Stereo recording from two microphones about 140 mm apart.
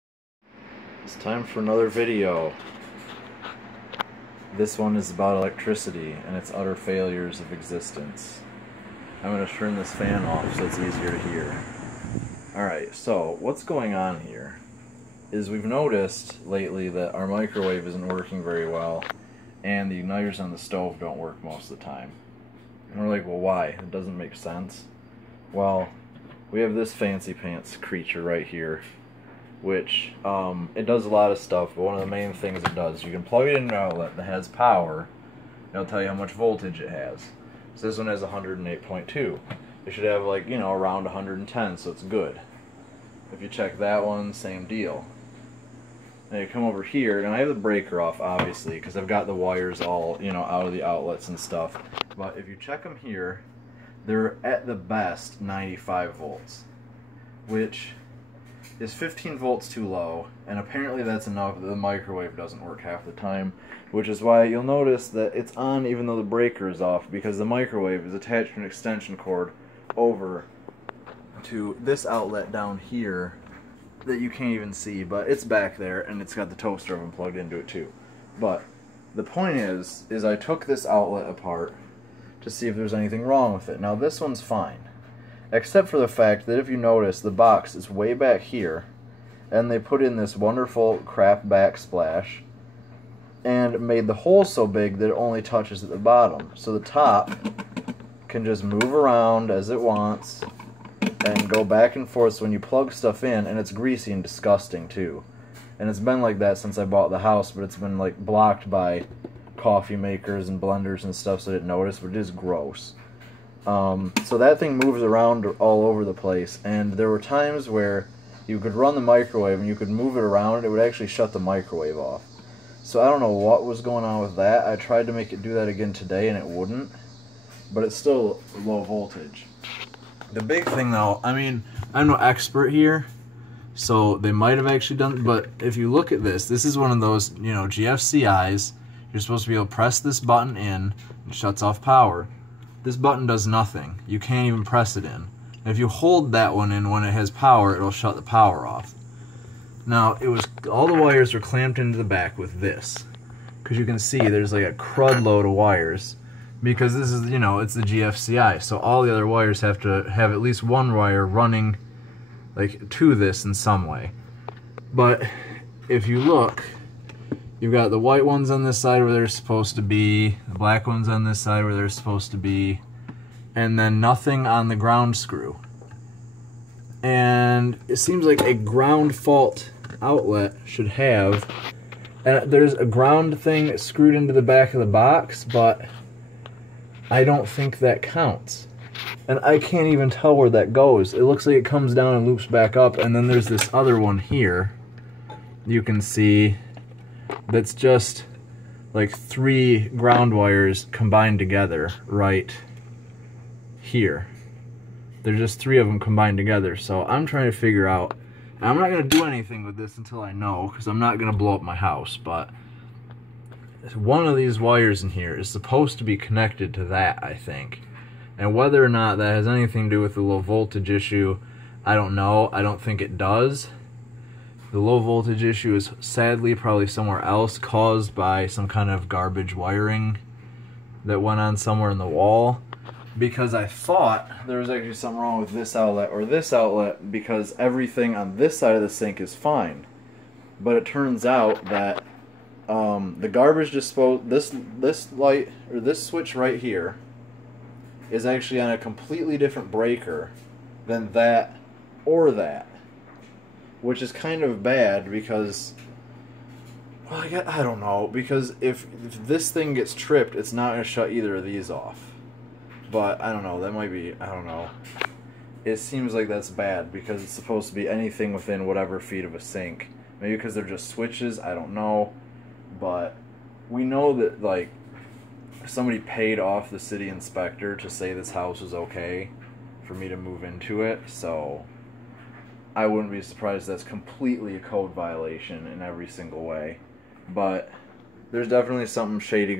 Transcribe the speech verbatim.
It's time for another video. This one is about electricity and its utter failures of existence. I'm going to turn this fan off so it's easier to hear. Alright, so what's going on here is we've noticed lately that our microwave isn't working very well and the igniters on the stove don't work most of the time. And we're like, well, why? It doesn't make sense. Well, we have this fancy pants creature right here, which um, it does a lot of stuff, but one of the main things it does, you can plug it in an outlet that has power, and it'll tell you how much voltage it has. So this one has one hundred eight point two. It should have, like, you know, around one hundred ten, so it's good. If you check that one, same deal. Now you come over here, and I have the breaker off, obviously, because I've got the wires all, you know, out of the outlets and stuff. But if you check them here, they're at the best ninety-five volts, which is fifteen volts too low, and apparently that's enough that the microwave doesn't work half the time, which is why you'll notice that it's on even though the breaker is off, because the microwave is attached to an extension cord over to this outlet down here that you can't even see, but it's back there, and it's got the toaster oven plugged into it too. But the point is, is I took this outlet apart to see if there's anything wrong with it. Now this one's fine, except for the fact that if you notice, the box is way back here, and they put in this wonderful crap backsplash, and made the hole so big that it only touches at the bottom. So the top can just move around as it wants, and go back and forth. So when you plug stuff in, and it's greasy and disgusting too. And it's been like that since I bought the house, but it's been like blocked by coffee makers and blenders and stuff, so I didn't notice, but it is gross. Um, so that thing moves around all over the place, and there were times where you could run the microwave and you could move it around and it would actually shut the microwave off. So I don't know what was going on with that. I tried to make it do that again today and it wouldn't, but it's still low voltage. The big thing though, I mean, I'm no expert here, so they might have actually done, but if you look at this, this is one of those, you know, G F C Is. You're supposed to be able to press this button in, it shuts off power. This button does nothing. You can't even press it in. And if you hold that one in when it has power, it'll shut the power off. Now, it was all the wires are clamped into the back with this, because you can see there's like a crud load of wires, because this is, you know, it's the G F C I, so all the other wires have to have at least one wire running like to this in some way. But if you look, you've got the white ones on this side where they're supposed to be, the black ones on this side where they're supposed to be, and then nothing on the ground screw. And it seems like a ground fault outlet should have, and there's a ground thing screwed into the back of the box, but I don't think that counts. And I can't even tell where that goes. It looks like it comes down and loops back up, and then there's this other one here you can see that's just like three ground wires combined together right here. There's just three of them combined together. So I'm trying to figure out, and I'm not going to do anything with this until I know, because I'm not going to blow up my house, but one of these wires in here is supposed to be connected to that, I think. And whether or not that has anything to do with the low voltage issue, I don't know. I don't think it does. The low voltage issue is sadly probably somewhere else, caused by some kind of garbage wiring that went on somewhere in the wall. Because I thought there was actually something wrong with this outlet or this outlet, because everything on this side of the sink is fine. But it turns out that um, the garbage disposal, this this light or this switch right here is actually on a completely different breaker than that or that. Which is kind of bad because, well, I, I don't know, because if, if this thing gets tripped, it's not going to shut either of these off. But, I don't know, that might be, I don't know. It seems like that's bad, because it's supposed to be anything within whatever feet of a sink. Maybe because they're just switches, I don't know. But we know that, like, somebody paid off the city inspector to say this house was okay for me to move into it, so I wouldn't be surprised that's completely a code violation in every single way. But there's definitely something shady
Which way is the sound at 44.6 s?
5° left (ahead or behind).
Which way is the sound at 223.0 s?
10° right (ahead or behind).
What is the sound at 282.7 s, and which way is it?
Speech, 10° left (ahead or behind).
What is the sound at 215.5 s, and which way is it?
Speech, centre (ahead or behind).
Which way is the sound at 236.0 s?
10° left (ahead or behind).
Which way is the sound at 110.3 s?
10° right (ahead or behind).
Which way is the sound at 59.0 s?
10° left (ahead or behind).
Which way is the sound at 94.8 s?
5° right (ahead or behind).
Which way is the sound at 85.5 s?
Centre (ahead or behind).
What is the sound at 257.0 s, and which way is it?
Speech, 20° right (ahead or behind).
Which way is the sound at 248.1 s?
10° right (ahead or behind).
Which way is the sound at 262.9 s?
15° right (ahead or behind).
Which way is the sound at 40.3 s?
10° left (ahead or behind).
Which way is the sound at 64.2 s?
15° left (ahead or behind).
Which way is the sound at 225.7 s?
25° right (ahead or behind).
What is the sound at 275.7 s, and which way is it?
Speech, 10° left (ahead or behind).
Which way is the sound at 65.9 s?
10° right (ahead or behind).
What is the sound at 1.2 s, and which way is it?
Speech, centre (ahead or behind).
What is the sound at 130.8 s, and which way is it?
Speech, 10° right (ahead or behind).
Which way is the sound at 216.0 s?
15° right (ahead or behind).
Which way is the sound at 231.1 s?
15° right (ahead or behind).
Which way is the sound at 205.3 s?
5° left (ahead or behind).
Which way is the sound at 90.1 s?
5° right (ahead or behind).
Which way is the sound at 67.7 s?
5° left (ahead or behind).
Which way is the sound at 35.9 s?
Centre (ahead or behind).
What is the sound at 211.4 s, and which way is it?
Speech, 5° right (ahead or behind).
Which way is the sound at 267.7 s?
10° left (ahead or behind).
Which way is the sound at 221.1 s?
15° right (ahead or behind).